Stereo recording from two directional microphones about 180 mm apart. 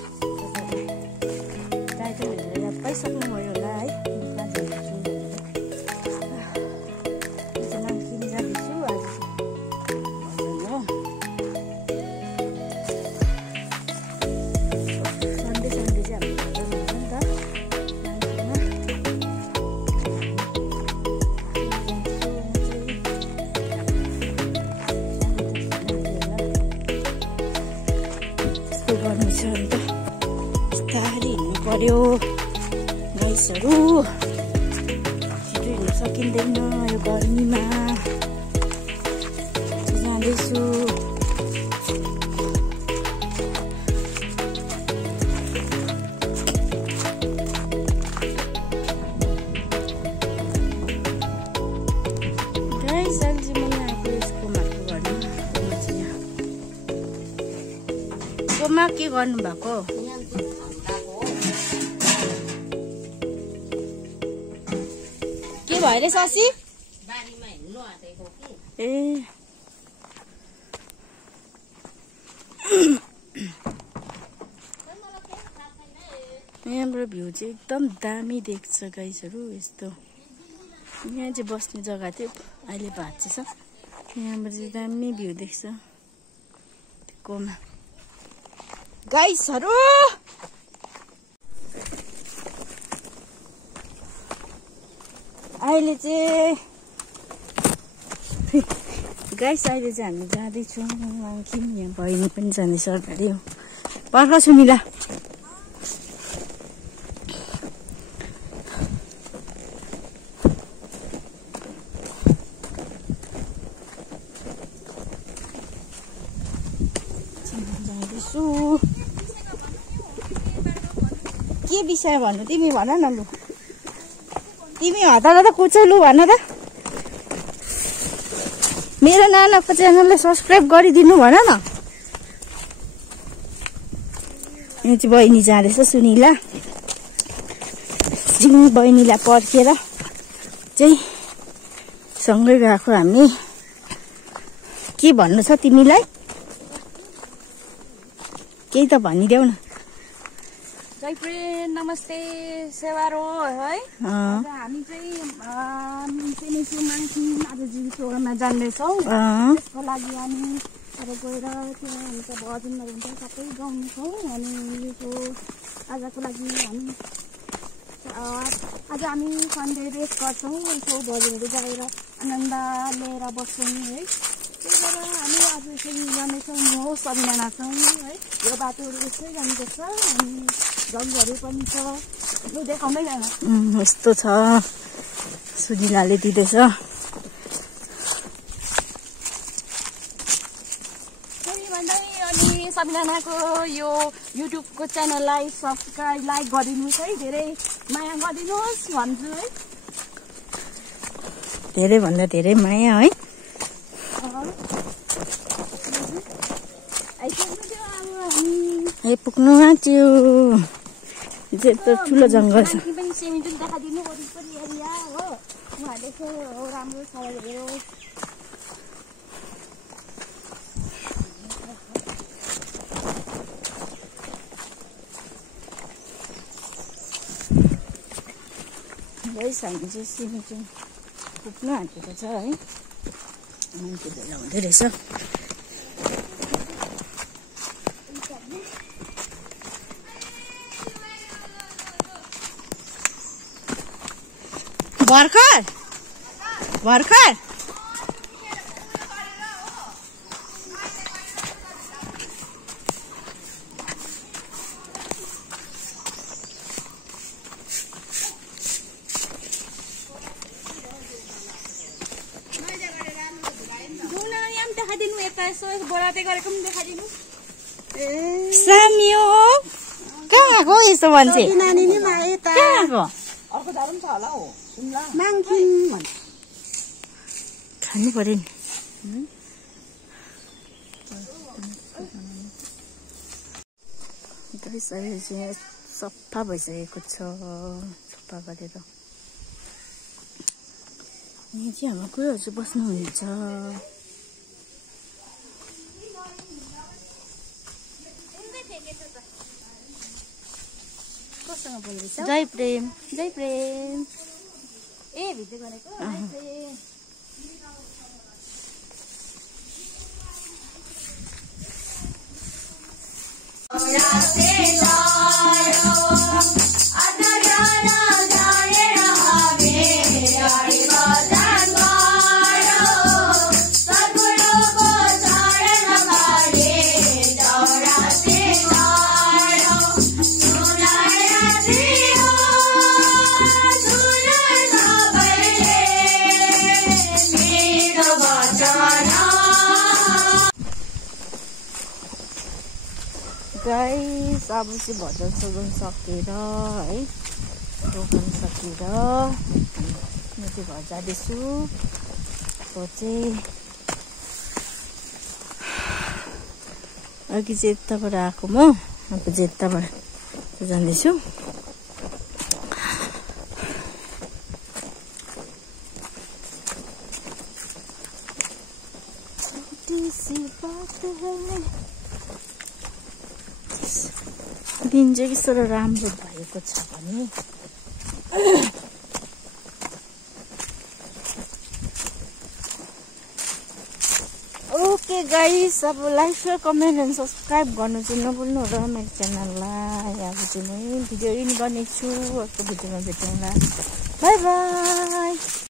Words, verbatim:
गाई चाहिँ भनेर याद पाइसक्नु भयो होला है मान्छेहरू चाहिँ नाम्चिङ जाँदैछु आज सन्डे सन्डे चाहिँ हाम्रो भजन हुन्छ नि त गर्नु छ अन्त बिस्तारै हिँड्नु पर्यो गाइसहरू छिटो हिँड्नु सकिँदैन यो गर्मीमा जाँदैछु गाइस आज म यहाँको यसको माटो गर्नु मा के गर्नु भएको के भयो रे सासी बारीमा हिँड्नु आँटेको कि ए यहाँबाट भ्यू चाहिँ एकदम दामी देख्छ गाइसहरू यस्तो यहाँ चाहिँ बस्ने जग्गा थियो अहिले भाँचिछ यहाँबाट चाहिँ दामी भ्यू देख्छ कोमा गाइसहरू अहिले चाहिँ गाइस अहिले चाहिँ हामी जाँदैछौँ मान्छौँ यहाँ बहिनी पनि जाँदैछ अगाडि हो पर्ख सुनिला जाँदैछु के विषय भन्नु तिमी भन न लु तिमी हतार त कुचै लु भन त मेरो नानाको च्यानललाई सब्सक्राइब गरिदिनु भन न यहाँ चाहिँ बहिनी जाँदैछ सुनिला बहिनीलाई पर्खेर चाहिँ सँगै गएको हामी के भन्नु छ तिमीलाई केही त भनिदेऊ न जय फ्रेन्ड नमस्ते सेवारो है हामी चाहिँ आज जीविकोमा जान्दैछौँ त्यसको लागि हामी अब गएर त्यहाँ हामी त भजनहरू हुन्छ सबै गाउनेछौँ अनि यो आजको लागि हामी आज हामी सन्डे रेस्ट गर्छौँ यसो भजनहरू गाएर आनन्द लिएर बस्छौँ है त्यही भएर हामी आज यसरी जानेछौँ म सबैजना छौँ है यो बाटोहरू यस्तै जानुपर्छ अनि जङ्गहरू पनि छ लु देखाउँदै जान यस्तो छ सुजिलाले दिँदैछ त्यही भन्दै अनि सबैजनाको यो युट्युबको च्यानललाई सब्सक्राइब लाइक गरिदिनुहोस् है धेरै माया गरिदिनुहोस् भन्छु है धेरै भन्दा धेरै माया है आइपुग्नु आँट्यो चाहिँ ठुलो जङ्गल छ। हामी चाहिँ सिमिटिङ पुग्न आँटेको छ है, मान्छे भेला हुँदो रहेछ। भर्खर भर्खर सामियो कहाँ गयो यस्तो मान्छे? कहाँ गयो? खानु पर्यो नि। सफा भइसकेको छ, सफा गरेर यहाँ चाहिँ हाम्रो कोहीहरू चाहिँ बस्नुहुन्छ। जय प्रेम जय प्रेम ए भित्र गरेको गाइस। अब चाहिँ भजन सजन सकेर है, दोकान सकेर म चाहिँ घर जाँदैछु। तो चाहिँ अघि चाहिँ यताबाट आएको म, अब चाहिँ यताबाट जाँदैछु। दिन चाहिँ कस्तो राम्रो भएको छ भने ओके गाइस, अब like share comment and subscribe गर्नु चाहिँ नभुल्नु र मेरो च्यानललाई। अब चाहिँ म भिडियो पनि गर्नेछु, अर्को भिडियोमा भेटौँला। By by.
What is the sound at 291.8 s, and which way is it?
Speech, 30° left (ahead or behind).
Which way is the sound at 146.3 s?
25° left (ahead or behind).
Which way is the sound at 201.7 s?
15° left (ahead or behind).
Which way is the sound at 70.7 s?
10° right (ahead or behind).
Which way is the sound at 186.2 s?
20° left (ahead or behind).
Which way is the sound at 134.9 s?
50° left (ahead or behind).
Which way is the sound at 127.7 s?
55° left (ahead or behind).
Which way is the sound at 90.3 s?
Centre (ahead or behind).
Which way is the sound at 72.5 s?
5° right (ahead or behind).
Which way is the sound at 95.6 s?
20° right (ahead or behind).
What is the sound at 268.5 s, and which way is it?
Speech, 40° right (ahead or behind).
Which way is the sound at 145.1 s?
50° left (ahead or behind).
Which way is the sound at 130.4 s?
5° left (ahead or behind).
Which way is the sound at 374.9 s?
5° left (ahead or behind).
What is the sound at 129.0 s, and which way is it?
Speech, 25° left (ahead or behind).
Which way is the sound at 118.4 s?
20° right (ahead or behind).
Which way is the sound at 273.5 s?
40° right (ahead or behind).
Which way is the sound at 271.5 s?
65° right (ahead or behind).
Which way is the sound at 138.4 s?
35° left (ahead or behind).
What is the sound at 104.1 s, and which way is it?
Speech, 45° left (ahead or behind).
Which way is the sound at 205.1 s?
25° left (ahead or behind).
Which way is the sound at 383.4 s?
5° right (ahead or behind).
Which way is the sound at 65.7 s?
30° right (ahead or behind).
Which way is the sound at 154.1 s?
10° left (ahead or behind).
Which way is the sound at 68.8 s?
10° right (ahead or behind).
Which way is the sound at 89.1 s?
25° right (ahead or behind).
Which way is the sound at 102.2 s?
20° left (ahead or behind).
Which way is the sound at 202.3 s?
40° left (ahead or behind).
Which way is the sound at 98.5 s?
5° right (ahead or behind).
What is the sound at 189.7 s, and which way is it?
Walk, centre (ahead or behind).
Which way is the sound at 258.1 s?
65° right (ahead or behind).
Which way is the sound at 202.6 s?
50° left (ahead or behind).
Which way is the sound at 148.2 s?
30° left (ahead or behind).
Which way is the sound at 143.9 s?
40° left (ahead or behind).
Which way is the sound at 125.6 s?
40° left (ahead or behind).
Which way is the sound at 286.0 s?
10° left (ahead or behind).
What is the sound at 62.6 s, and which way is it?
Music, centre (ahead or behind).